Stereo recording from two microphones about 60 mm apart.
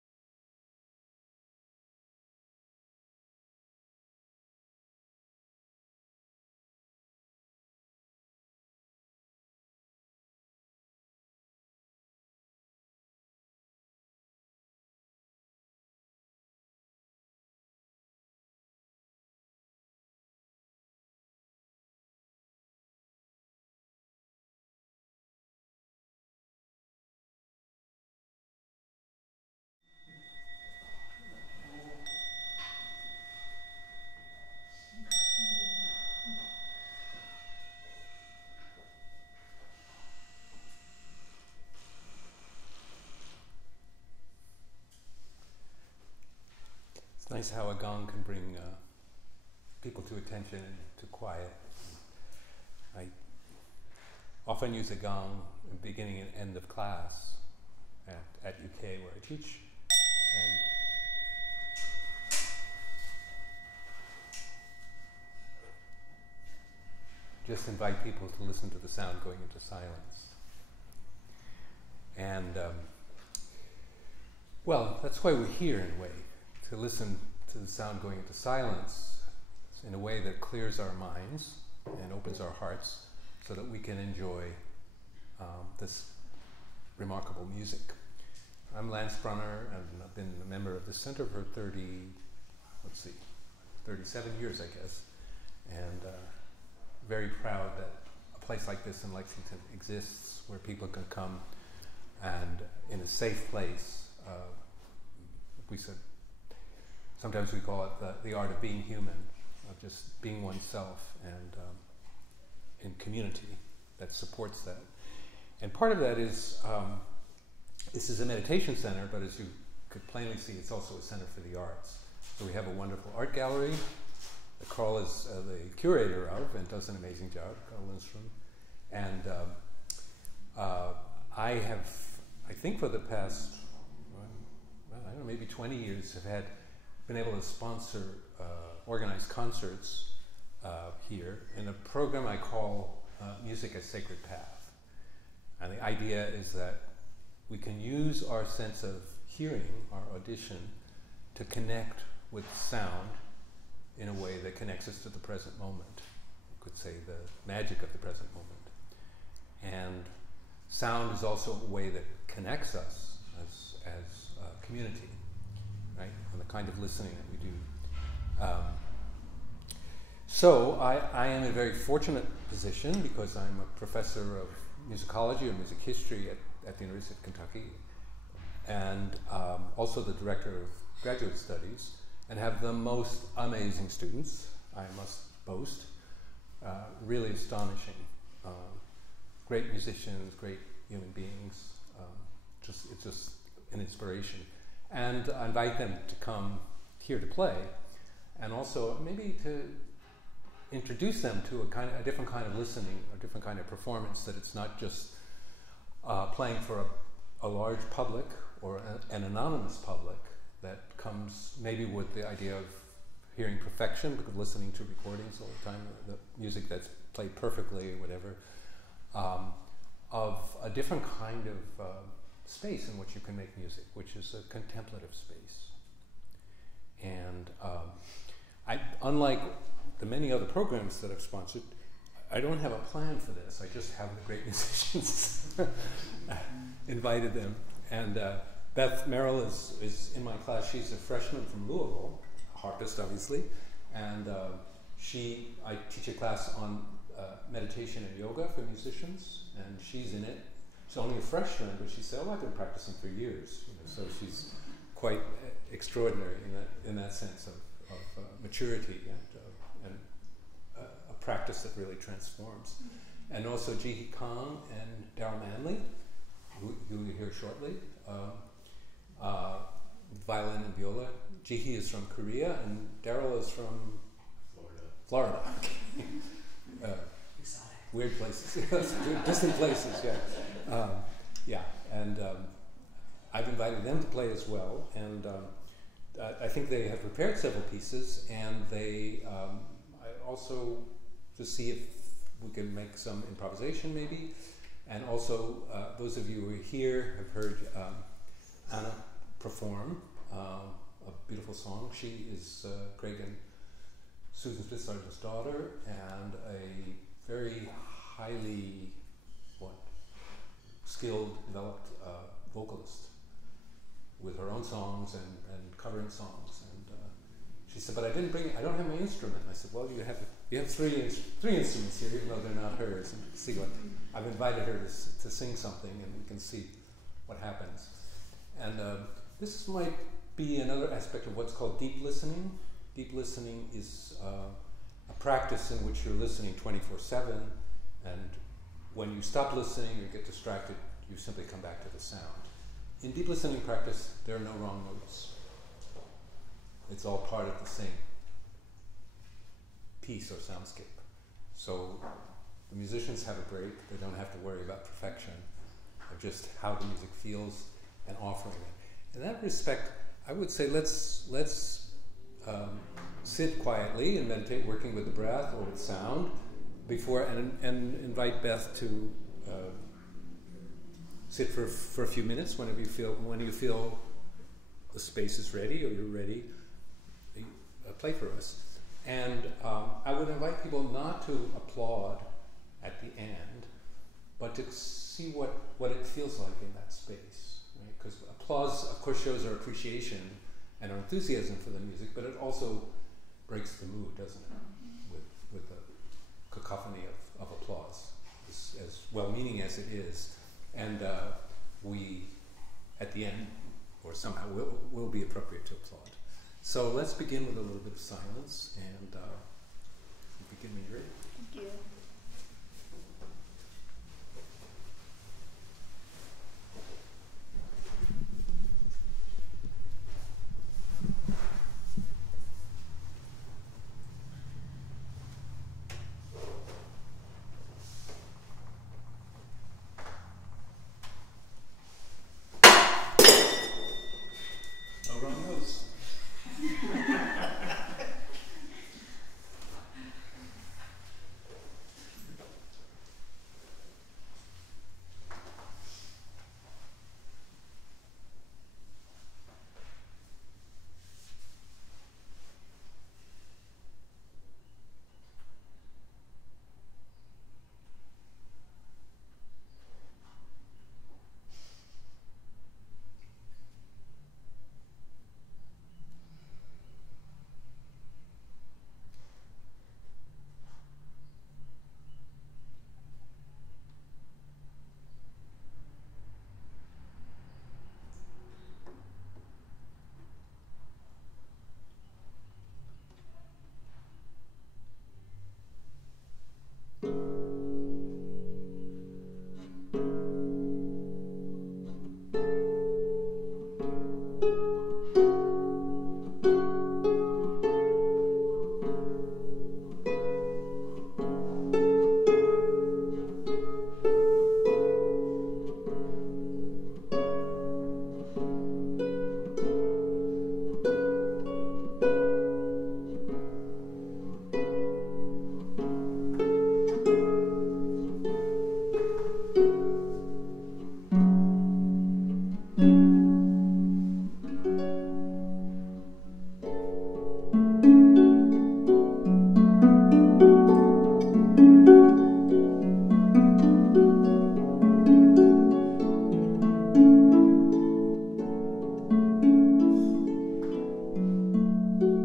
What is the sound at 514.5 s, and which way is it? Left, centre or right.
Harp, centre.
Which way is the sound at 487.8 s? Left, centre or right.
Left.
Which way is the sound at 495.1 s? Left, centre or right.
Centre.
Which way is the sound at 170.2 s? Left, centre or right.
Left.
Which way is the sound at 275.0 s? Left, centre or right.
Left.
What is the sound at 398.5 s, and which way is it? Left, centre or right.
Speech, left.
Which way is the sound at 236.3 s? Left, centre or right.
Left.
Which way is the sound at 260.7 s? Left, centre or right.
Left.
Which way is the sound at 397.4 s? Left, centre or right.
Left.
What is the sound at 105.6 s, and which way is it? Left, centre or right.
Speech, left.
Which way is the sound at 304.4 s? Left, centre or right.
Left.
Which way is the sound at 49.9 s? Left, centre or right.
Left.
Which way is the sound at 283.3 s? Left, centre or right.
Left.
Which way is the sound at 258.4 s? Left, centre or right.
Left.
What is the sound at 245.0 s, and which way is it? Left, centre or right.
A man's voice, left.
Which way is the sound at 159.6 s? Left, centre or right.
Left.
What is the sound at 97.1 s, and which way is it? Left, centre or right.
Speech, left.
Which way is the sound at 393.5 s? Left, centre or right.
Left.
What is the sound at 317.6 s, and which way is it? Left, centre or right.
Speech, left.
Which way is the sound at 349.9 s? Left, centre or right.
Left.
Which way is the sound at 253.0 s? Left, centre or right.
Left.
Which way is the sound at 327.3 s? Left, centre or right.
Left.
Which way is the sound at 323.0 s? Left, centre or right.
Left.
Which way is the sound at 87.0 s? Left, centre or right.
Left.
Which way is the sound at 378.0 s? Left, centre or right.
Left.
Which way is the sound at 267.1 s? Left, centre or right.
Left.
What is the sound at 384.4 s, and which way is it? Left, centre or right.
A man's voice, left.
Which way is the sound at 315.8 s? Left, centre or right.
Left.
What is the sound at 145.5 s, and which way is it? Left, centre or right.
Speech, left.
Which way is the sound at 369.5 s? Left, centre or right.
Left.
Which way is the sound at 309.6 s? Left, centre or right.
Left.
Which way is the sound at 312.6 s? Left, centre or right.
Left.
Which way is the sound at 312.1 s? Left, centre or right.
Left.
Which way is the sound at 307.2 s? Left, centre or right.
Left.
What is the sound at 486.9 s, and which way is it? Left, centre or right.
Music, centre.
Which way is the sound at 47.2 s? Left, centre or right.
Left.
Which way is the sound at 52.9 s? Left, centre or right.
Left.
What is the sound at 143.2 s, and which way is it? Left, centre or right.
Speech, left.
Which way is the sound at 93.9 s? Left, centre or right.
Left.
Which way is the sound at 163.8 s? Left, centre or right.
Left.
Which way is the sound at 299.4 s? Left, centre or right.
Left.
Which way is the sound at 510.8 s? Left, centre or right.
Centre.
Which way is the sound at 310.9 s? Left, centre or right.
Left.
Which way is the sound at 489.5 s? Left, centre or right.
Centre.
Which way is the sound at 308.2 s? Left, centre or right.
Left.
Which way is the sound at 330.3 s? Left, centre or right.
Left.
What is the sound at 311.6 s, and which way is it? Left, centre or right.
Speech, left.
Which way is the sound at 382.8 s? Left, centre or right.
Left.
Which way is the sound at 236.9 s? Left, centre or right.
Left.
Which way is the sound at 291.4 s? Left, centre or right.
Left.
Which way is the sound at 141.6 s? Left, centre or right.
Left.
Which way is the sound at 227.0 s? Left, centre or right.
Left.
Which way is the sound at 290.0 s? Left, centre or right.
Left.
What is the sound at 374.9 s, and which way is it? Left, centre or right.
Speech, left.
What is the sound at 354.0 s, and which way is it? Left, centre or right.
Speech, left.